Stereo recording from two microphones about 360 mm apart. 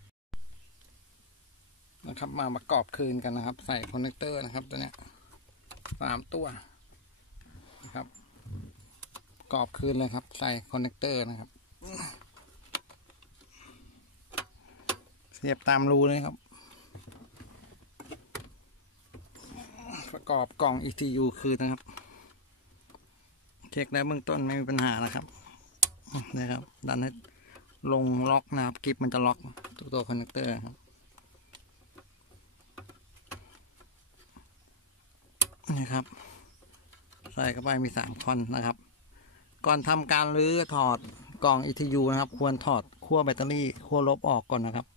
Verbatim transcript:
นะครับมาประกอบคืนกันนะครับใส่คอนเนคเตอร์นะครับตัวเนี้ยสามตัวนะครับประกอบคืนเลยครับใส่คอนเนคเตอร์นะครับเสียบตามรูเลยครับประกอบกล่อง อี ซี ยู คืนนะครับเช็คแล้วเบื้องต้นไม่มีปัญหานะครับนะครับดันให้ลงล็อกนะครับกิฟมันจะล็อกตัวตัวคอนเนคเตอร์ครับนี่ครับใส่เข้าไปมีสามคอนนะครับก่อนทำการรื้อถอดกล่อง อี ที ยู นะครับควรถอดขั้วแบตเตอรี่ขั้วลบออกก่อนนะครับ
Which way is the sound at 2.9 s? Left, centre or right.
Left.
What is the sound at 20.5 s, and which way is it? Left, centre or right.
Speech, centre.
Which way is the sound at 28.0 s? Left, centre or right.
Left.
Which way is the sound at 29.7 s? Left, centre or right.
Centre.